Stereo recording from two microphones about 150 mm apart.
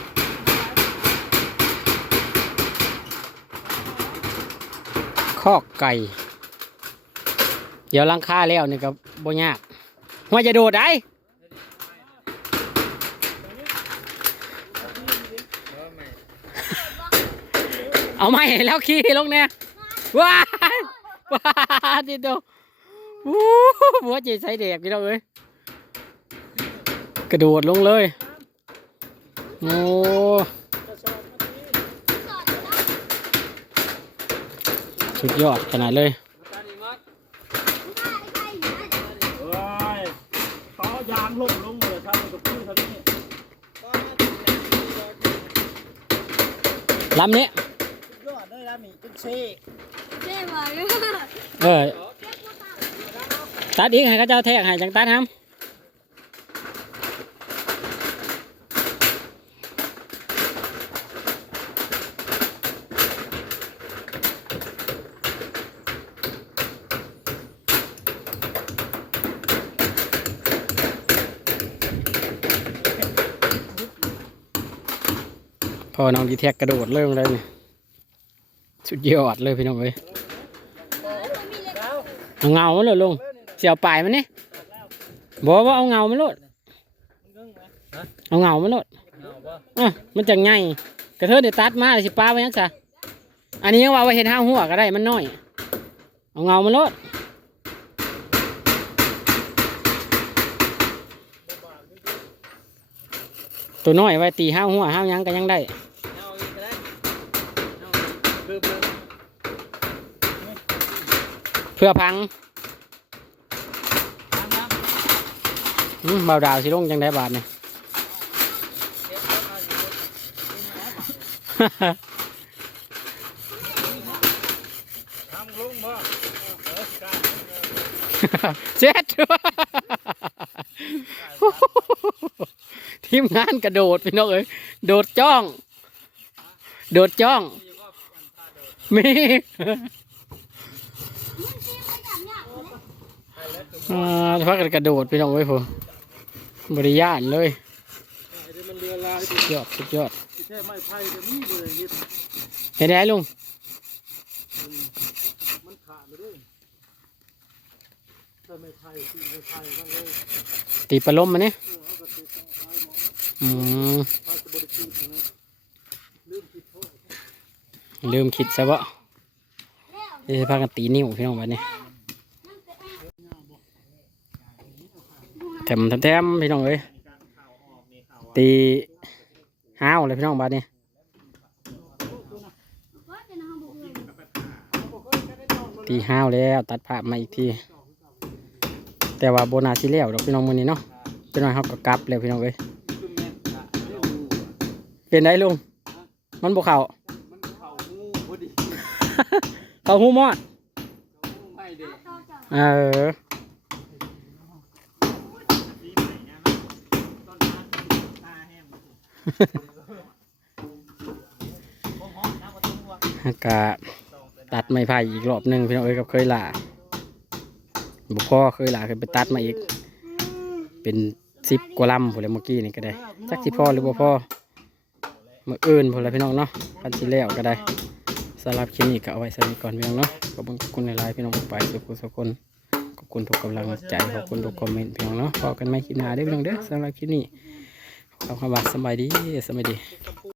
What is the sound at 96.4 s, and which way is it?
Speech, 45° right (ahead or behind).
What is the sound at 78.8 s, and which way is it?
Speech, 30° right (ahead or behind).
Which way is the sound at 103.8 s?
30° right (ahead or behind).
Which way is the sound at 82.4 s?
40° right (ahead or behind).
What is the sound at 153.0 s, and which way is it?
Sawing, 20° right (ahead or behind).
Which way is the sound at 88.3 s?
45° right (ahead or behind).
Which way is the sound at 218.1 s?
15° right (ahead or behind).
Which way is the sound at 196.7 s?
25° right (ahead or behind).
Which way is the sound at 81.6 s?
25° right (ahead or behind).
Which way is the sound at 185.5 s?
25° right (ahead or behind).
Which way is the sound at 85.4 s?
35° right (ahead or behind).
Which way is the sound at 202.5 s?
30° right (ahead or behind).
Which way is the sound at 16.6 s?
15° right (ahead or behind).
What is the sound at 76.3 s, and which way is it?
Speech, 25° right (ahead or behind).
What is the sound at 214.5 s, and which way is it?
Speech, 5° left (ahead or behind).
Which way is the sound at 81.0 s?
30° right (ahead or behind).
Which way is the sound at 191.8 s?
20° right (ahead or behind).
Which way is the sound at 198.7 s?
30° right (ahead or behind).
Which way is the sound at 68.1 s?
25° right (ahead or behind).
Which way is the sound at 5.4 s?
20° right (ahead or behind).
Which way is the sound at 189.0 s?
20° right (ahead or behind).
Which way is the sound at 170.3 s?
20° right (ahead or behind).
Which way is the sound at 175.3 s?
5° right (ahead or behind).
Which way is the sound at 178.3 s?
20° right (ahead or behind).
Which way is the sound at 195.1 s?
20° right (ahead or behind).